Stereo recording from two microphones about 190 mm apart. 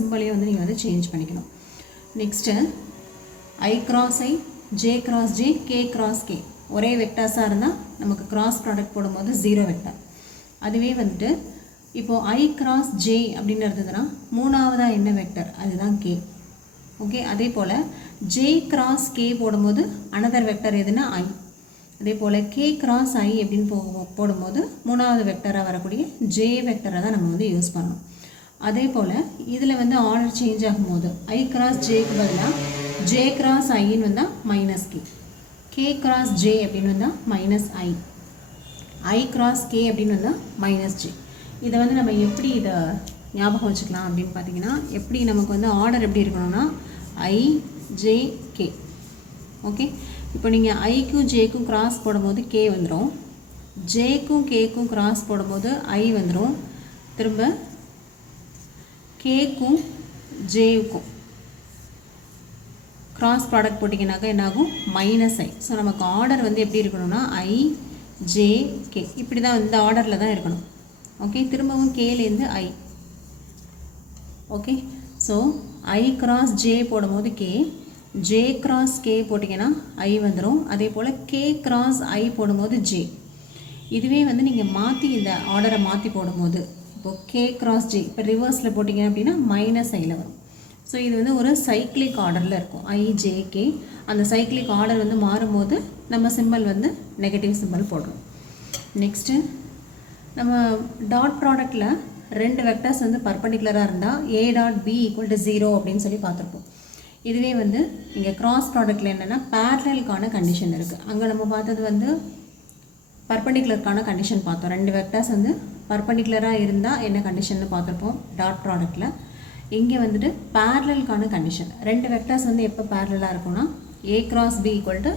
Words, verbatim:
சிம்பிளையே வந்து நீங்கள் வந்து சேஞ்ச் பண்ணிக்கணும். நெக்ஸ்ட்டு ஐ கிராஸ் ஐ, J cross J, K cross K ஒரே வெக்டார்ஸாக இருந்தால் நமக்கு கிராஸ் ப்ராடக்ட் போடும்போது ஜீரோ வெக்டார். அதுவே வந்துட்டு இப்போது ஐ கிராஸ் ஜே அப்படின்னு இருந்ததுன்னா மூணாவதாக என்ன வெக்டர் அதுதான் கே. ஓகே, அதே போல் ஜே கிராஸ் கே போடும்போது அனதர் வெக்டர் எதுனா ஐ. அதே போல் கே கிராஸ் ஐ அப்படின்னு போ போடும்போது மூணாவது வெக்டராக வரக்கூடிய ஜே வெக்டரை தான் நம்ம வந்து யூஸ் பண்ணணும். அதே போல் இதில் வந்து ஆர்டர் சேஞ்ச் ஆகும்போது ஐ கிராஸ் ஜேக்கு பதிலாக ஜே கிராஸ் ஐன்னு வந்தால் minus K, K cross J அப்படின்னு வந்தால் மைனஸ் ஐ, ஐ கிராஸ் கே அப்படின்னு வந்தால் மைனஸ் ஜே. இதை வந்து நம்ம எப்படி இதை ஞாபகம் வச்சுக்கலாம் அப்படின்னு பார்த்தீங்கன்னா, எப்படி நமக்கு வந்து ஆர்டர் எப்படி இருக்கணும்னா ஐ ஜே கே. ஓகே, இப்போ நீங்கள் ஐக்கும் ஜேக்கும் கிராஸ் போடும்போது கே வந்துடும், ஜேக்கும் கேக்கும் கிராஸ் போடும்போது ஐ வந்துடும், திரும்ப கேக்கும் ஜேவுக்கும் கிராஸ் ப்ராடக்ட் போட்டிங்கனாக்கா என்னாகும் மைனஸ் ஐ. ஸோ நமக்கு ஆர்டர் வந்து எப்படி இருக்கணும்னா ஐ ஜே கே, இப்படி தான் இந்த ஆர்டரில் தான் இருக்கணும். ஓகே, திரும்பவும் கேலேருந்து ஐ. Okay, so I cross J போடும்போது கே, ஜே கிராஸ் கே போட்டிங்கன்னா ஐ வந்துடும். அதே போல் கே கிராஸ் ஐ போடும்போது ஜே. இதுவே வந்து நீங்கள் மாற்றி இந்த ஆர்டரை மாற்றி போடும்போது இப்போது கே கிராஸ் ஜே இப்போ ரிவர்ஸில் போட்டிங்க அப்படின்னா மைனஸ் ஐயில் வரும். ஸோ இது வந்து ஒரு சைக்ளிக் ஆர்டரில் இருக்கும் ஐ ஜே கே. அந்த சைக்ளிக் ஆர்டர் வந்து மாறும்போது நம்ம சிம்பிள் வந்து நெகட்டிவ் சிம்பிள் போடுறோம். நெக்ஸ்ட்டு நம்ம டாட் ப்ராடக்டில் ரெண்டு வெக்டர்ஸ் வந்து பர்பண்டிகுலராக இருந்தால் A dot B equal to zero அப்படின்னு சொல்லி பார்த்துருப்போம். இதுவே வந்து இங்கே கிராஸ் ப்ராடக்டில் என்னென்னா பேரலலுக்கான கண்டிஷன் இருக்குது. அங்கே நம்ம பார்த்தது வந்து பர்பண்டிகுலருக்கான கண்டிஷன் பார்த்தோம். ரெண்டு வெக்டர்ஸ் வந்து பர்பண்டிகுலராக இருந்தால் என்ன கண்டிஷன்னு பார்த்துருப்போம் டாட் ப்ராடக்டில். இங்கே வந்துட்டு பேரலலுக்கான கண்டிஷன், ரெண்டு வெக்டர்ஸ் வந்து எப்போ பேரலாக இருக்கும்னா A cross B equal to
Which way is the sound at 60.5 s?
55° left (ahead or behind).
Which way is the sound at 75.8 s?
55° left (ahead or behind).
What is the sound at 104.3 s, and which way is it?
A woman's voice, 55° left (ahead or behind).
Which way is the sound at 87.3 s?
60° left (ahead or behind).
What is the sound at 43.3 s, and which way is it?
A woman's voice, 55° left (ahead or behind).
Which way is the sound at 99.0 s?
55° left (ahead or behind).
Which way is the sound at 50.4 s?
60° left (ahead or behind).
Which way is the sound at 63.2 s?
60° left (ahead or behind).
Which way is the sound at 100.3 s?
55° left (ahead or behind).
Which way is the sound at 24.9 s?
55° left (ahead or behind).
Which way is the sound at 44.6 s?
60° left (ahead or behind).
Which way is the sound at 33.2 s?
55° left (ahead or behind).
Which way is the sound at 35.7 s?
55° left (ahead or behind).